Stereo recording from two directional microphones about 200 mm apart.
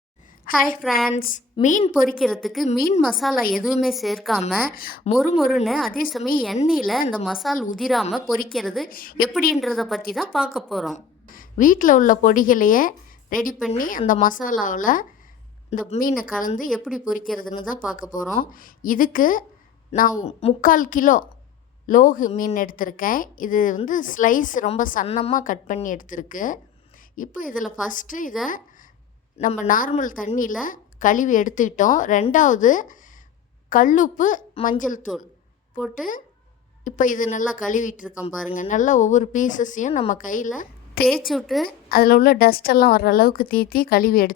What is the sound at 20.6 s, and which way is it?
A woman's voice, 40° left (ahead or behind).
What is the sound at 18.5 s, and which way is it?
A woman's voice, 45° left (ahead or behind).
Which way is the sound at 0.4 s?
45° left (ahead or behind).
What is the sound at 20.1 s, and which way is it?
A woman's voice, 30° left (ahead or behind).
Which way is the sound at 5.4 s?
Centre (ahead or behind).